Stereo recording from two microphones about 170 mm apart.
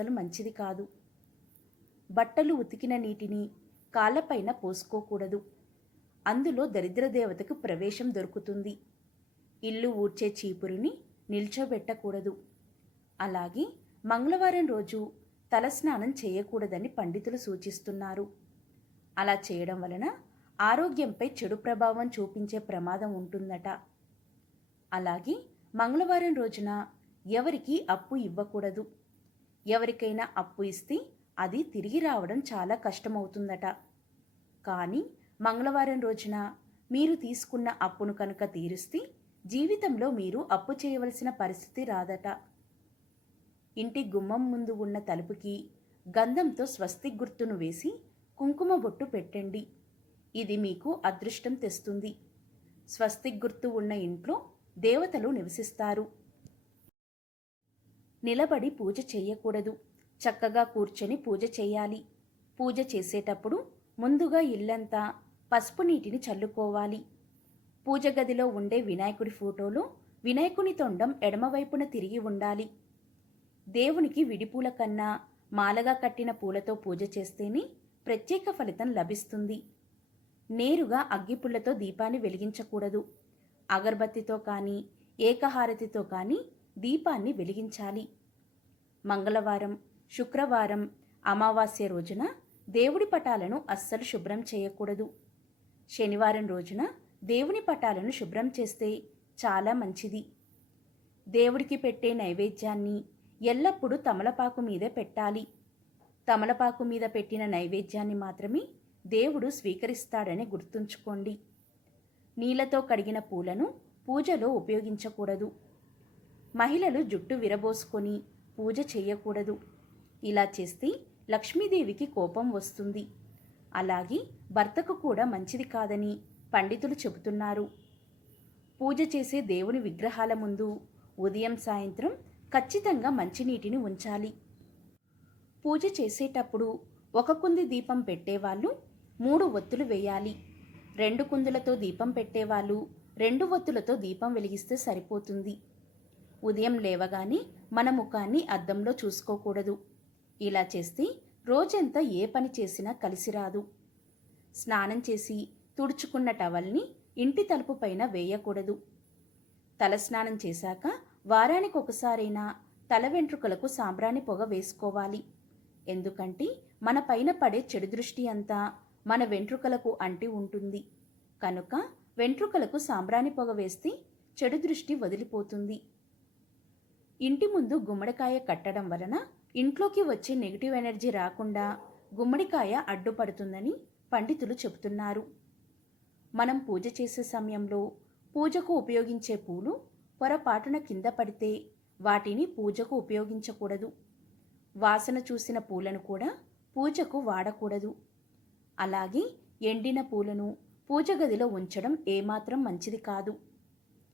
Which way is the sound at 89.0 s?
Centre (ahead or behind).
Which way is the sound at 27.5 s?
30° left (ahead or behind).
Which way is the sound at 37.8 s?
Centre (ahead or behind).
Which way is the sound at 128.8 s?
Centre (ahead or behind).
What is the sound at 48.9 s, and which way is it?
A woman's voice, 5° right (ahead or behind).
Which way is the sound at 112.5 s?
Centre (ahead or behind).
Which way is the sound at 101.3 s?
Centre (ahead or behind).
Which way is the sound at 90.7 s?
Centre (ahead or behind).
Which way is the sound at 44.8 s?
Centre (ahead or behind).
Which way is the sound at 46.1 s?
Centre (ahead or behind).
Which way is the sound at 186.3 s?
10° left (ahead or behind).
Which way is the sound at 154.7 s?
10° left (ahead or behind).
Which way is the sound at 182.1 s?
10° left (ahead or behind).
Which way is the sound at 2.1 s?
5° right (ahead or behind).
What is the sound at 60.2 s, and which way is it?
A woman's voice, 5° left (ahead or behind).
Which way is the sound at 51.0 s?
Centre (ahead or behind).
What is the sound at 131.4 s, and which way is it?
A woman's voice, centre (ahead or behind).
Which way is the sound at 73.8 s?
5° left (ahead or behind).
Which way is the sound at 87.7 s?
5° left (ahead or behind).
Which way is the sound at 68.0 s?
Centre (ahead or behind).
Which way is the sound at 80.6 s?
Centre (ahead or behind).